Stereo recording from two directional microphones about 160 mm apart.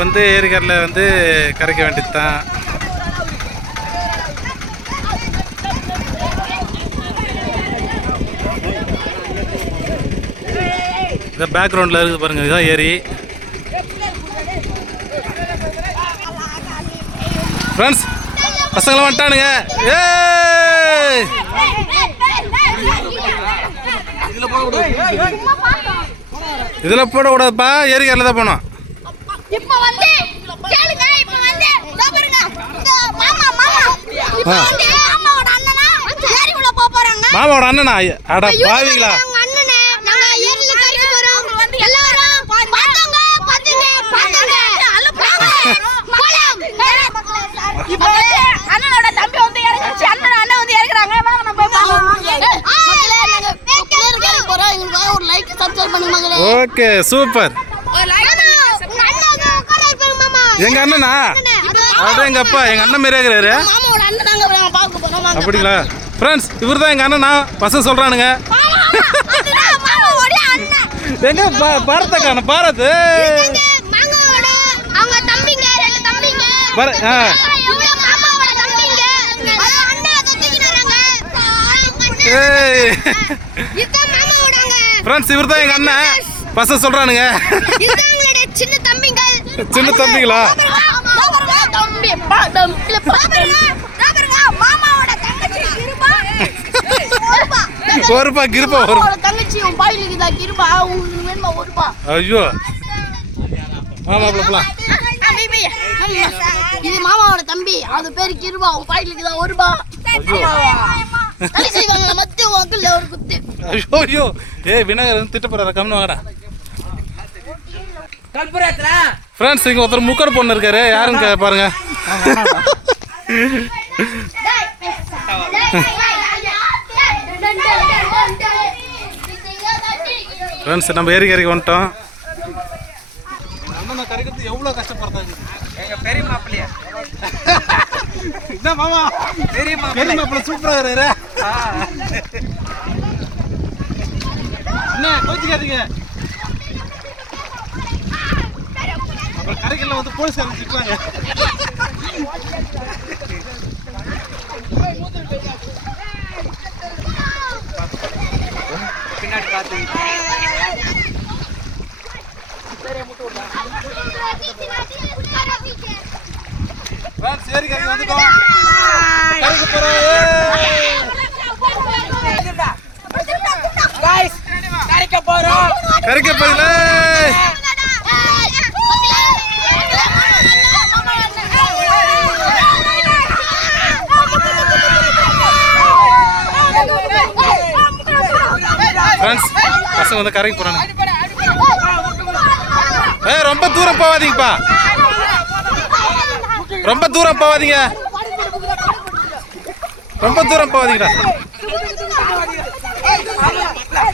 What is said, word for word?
வந்து ஏரிக்கரில் வந்து கரைக்க வேண்டியது தான். இந்த பேக்ரவுண்டில் இருக்குது பாருங்கள், இதுதான் ஏரி. ஃப்ரெண்ட்ஸ் பசங்களாம் வந்துட்டானுங்க. ஏ இதில் போடக்கூடாதுப்பா, ஏரிக்கரில் தான் போனோம். மாமாவோட அண்ணனா? அட பாவிங்களா, ஓகே சூப்பர். எங்க அண்ணனா? எங்கப்பா எங்க அண்ணன் மாரியே இருக்கிறாரு. அப்படிங்களா ஃப்ரெண்ட்ஸ், இவர் தான் எங்க அண்ணனா. பசங்க சொல்றானுங்க. எங்க பாரத காண பாரத் ஃப்ரெண்ட்ஸ், இவர் தான் எங்க அண்ணன். பசங்க சொல்றானுங்க. சின்ன தம்பிங்கள். சின்ன தம்பிங்களா? ஒருபா கிருபா ஐயோ இது மாமாவோட தம்பி, அது பேரு கிருபா. உன் பாயிலுக்கு தான் ஒருபா. ஐயோ ஏய் விநாயகர் திட்ட போறாரு, கம்னு வாடா. ஃப்ரெண்ட்ஸ், இங்க ஒருத்தர் முக்கர் பொண்ணு இருக்காரு. யாருன்னு பாருங்க. ஃப்ரெண்ட்ஸ், நம்ம ஏரி கரைக்கு வந்துட்டோம். அண்ணன் கரைக்கிறது எவ்வளோ கஷ்டப்படுறாங்க. எங்க பெரிய மாப்பிள்ளையா? என்ன மாமா பெரிய மாப்பிள்ளை? மாப்பிள்ளை சூப்பரா இருக்காரு. என்ன கோச்சிக்காதீங்க. அப்புறம் கரைக்கல்ல வந்து போலீஸ்காரங்க திட்டுவாங்க. பின்னாடி பார்த்து சரி கரைக்கு வந்துட்டோம். கரைக்கு போறோம். गाइस கரைக்கு போறோம். கரைக்கு போறீங்களா? ஃப்ரெண்ட்ஸ், பசங்க வந்து கரைக்கு போறாங்க. ஏய் ரொம்ப தூரம் போவாதீங்கப்பா, ரொம்ப தூரம் போவாதீங்க, ரொம்ப தூரம் போவாதீங்கடா.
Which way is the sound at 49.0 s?
Centre (ahead or behind).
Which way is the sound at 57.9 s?
60° left (ahead or behind).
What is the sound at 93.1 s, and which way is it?
A child's voice, 45° right (ahead or behind).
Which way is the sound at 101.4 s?
15° left (ahead or behind).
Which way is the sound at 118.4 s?
40° right (ahead or behind).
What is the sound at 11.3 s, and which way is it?
Speech, centre (ahead or behind).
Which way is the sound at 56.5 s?
15° right (ahead or behind).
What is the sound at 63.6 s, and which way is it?
Vehicle, 55° left (ahead or behind).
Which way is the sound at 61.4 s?
35° left (ahead or behind).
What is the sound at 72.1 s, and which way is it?
Speech, 5° left (ahead or behind).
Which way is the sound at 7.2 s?
40° right (ahead or behind).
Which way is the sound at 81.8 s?
90° left.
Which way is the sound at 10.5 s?
50° right (ahead or behind).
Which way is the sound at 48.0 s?
55° left (ahead or behind).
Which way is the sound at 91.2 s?
35° right (ahead or behind).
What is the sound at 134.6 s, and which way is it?
Speech, 25° left (ahead or behind).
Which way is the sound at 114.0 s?
20° right (ahead or behind).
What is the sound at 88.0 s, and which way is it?
Vehicle, 45° left (ahead or behind).